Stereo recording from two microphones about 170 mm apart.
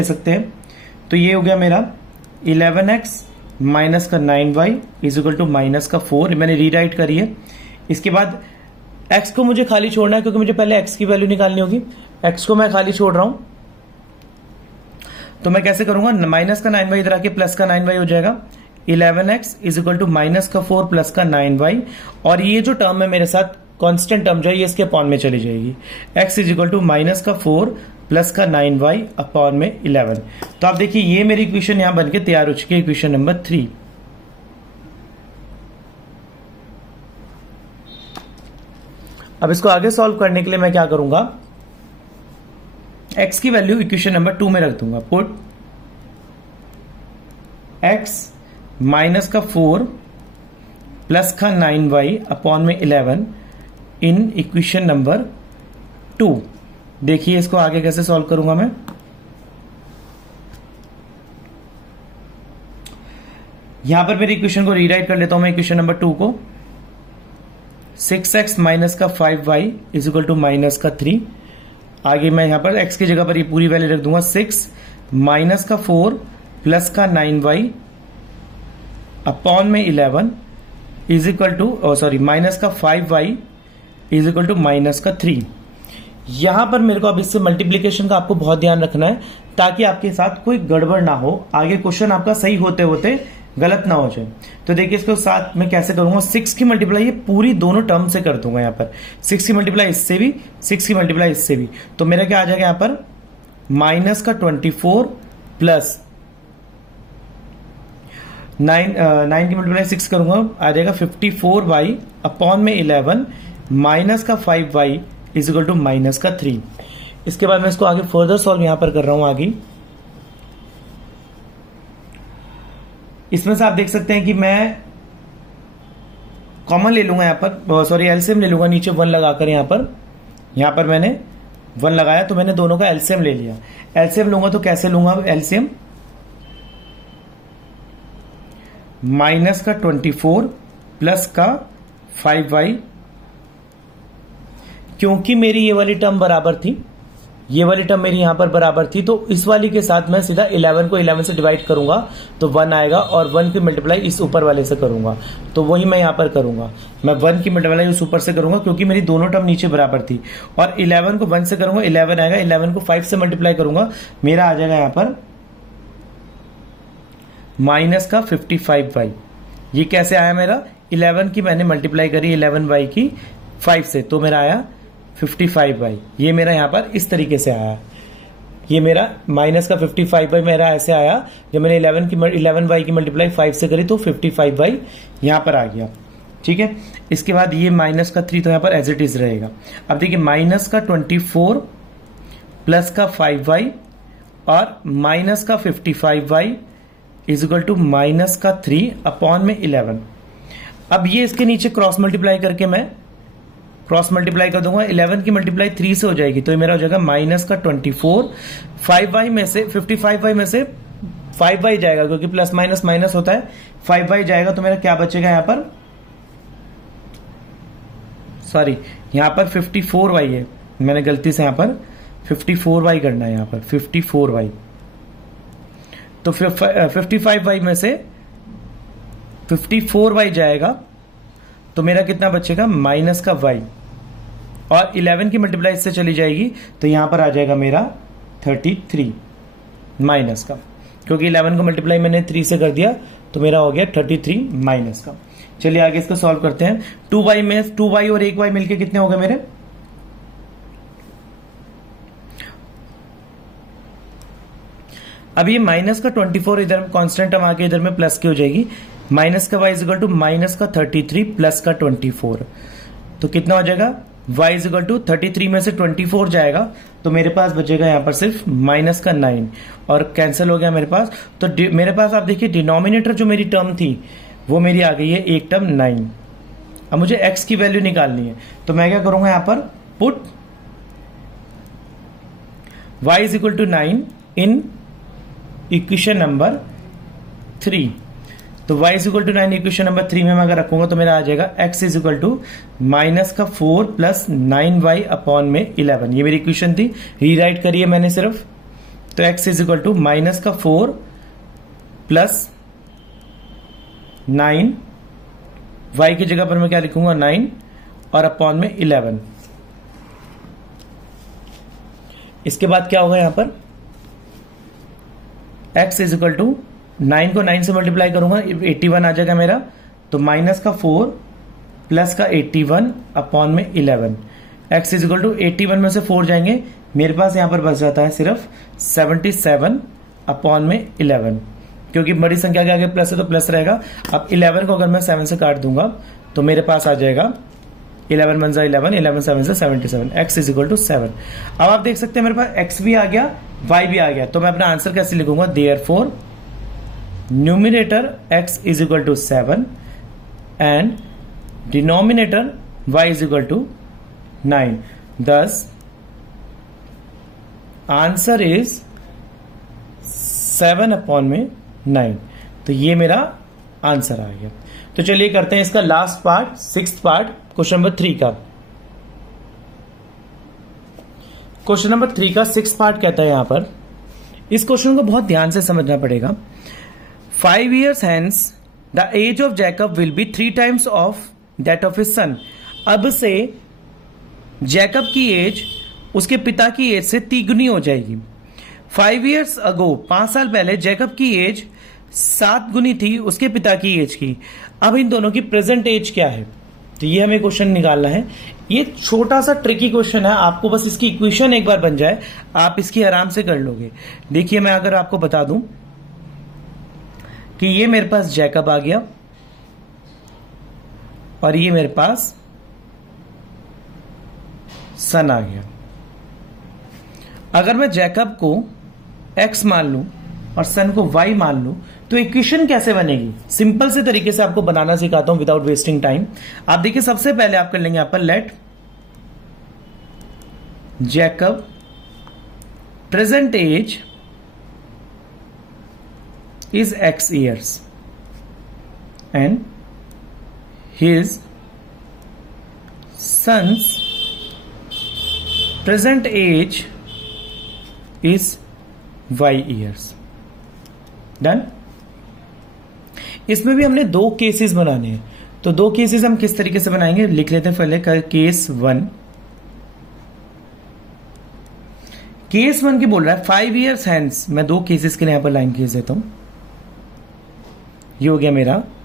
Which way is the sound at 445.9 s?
60° right (ahead or behind).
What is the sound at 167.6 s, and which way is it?
Speech, 65° right (ahead or behind).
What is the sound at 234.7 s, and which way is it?
A man's voice, 60° right (ahead or behind).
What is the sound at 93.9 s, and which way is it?
Speech, 65° right (ahead or behind).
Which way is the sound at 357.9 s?
55° right (ahead or behind).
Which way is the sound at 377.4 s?
65° right (ahead or behind).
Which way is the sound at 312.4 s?
45° right (ahead or behind).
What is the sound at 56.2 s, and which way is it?
Speech, 65° right (ahead or behind).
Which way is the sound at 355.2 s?
60° right (ahead or behind).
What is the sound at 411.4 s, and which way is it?
Speech, 65° right (ahead or behind).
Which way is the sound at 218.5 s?
65° right (ahead or behind).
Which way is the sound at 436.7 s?
65° right (ahead or behind).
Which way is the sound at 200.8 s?
60° right (ahead or behind).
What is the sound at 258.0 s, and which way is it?
Speech, 65° right (ahead or behind).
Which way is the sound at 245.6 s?
65° right (ahead or behind).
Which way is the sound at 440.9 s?
70° right (ahead or behind).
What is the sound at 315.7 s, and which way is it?
Speech, 60° right (ahead or behind).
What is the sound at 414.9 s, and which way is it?
A woman's voice, 70° right (ahead or behind).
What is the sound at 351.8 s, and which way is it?
A man's voice, 55° right (ahead or behind).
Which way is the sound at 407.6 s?
70° right (ahead or behind).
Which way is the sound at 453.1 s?
65° right (ahead or behind).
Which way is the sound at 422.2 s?
60° right (ahead or behind).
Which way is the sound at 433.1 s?
65° right (ahead or behind).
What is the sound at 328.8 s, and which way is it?
A woman's voice, 65° right (ahead or behind).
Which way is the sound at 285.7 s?
50° right (ahead or behind).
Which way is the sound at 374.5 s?
50° right (ahead or behind).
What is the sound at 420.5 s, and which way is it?
Speech, 75° right (ahead or behind).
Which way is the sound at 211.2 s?
50° right (ahead or behind).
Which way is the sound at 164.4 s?
55° right (ahead or behind).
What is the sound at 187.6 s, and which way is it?
Speech, 70° right (ahead or behind).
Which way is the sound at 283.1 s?
55° right (ahead or behind).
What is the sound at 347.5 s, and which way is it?
Speech, 60° right (ahead or behind).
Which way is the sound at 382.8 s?
55° right (ahead or behind).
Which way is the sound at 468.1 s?
65° right (ahead or behind).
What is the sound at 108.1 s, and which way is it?
Speech, 55° right (ahead or behind).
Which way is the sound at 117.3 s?
30° right (ahead or behind).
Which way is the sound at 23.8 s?
40° right (ahead or behind).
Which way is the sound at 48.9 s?
65° right (ahead or behind).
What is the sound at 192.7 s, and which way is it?
Speech, 65° right (ahead or behind).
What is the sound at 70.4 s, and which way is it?
Speech, 60° right (ahead or behind).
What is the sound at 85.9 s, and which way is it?
A man's voice, 35° right (ahead or behind).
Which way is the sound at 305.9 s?
55° right (ahead or behind).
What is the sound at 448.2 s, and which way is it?
Speech, 65° right (ahead or behind).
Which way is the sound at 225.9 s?
65° right (ahead or behind).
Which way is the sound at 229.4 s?
70° right (ahead or behind).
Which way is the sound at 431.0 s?
70° right (ahead or behind).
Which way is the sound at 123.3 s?
70° right (ahead or behind).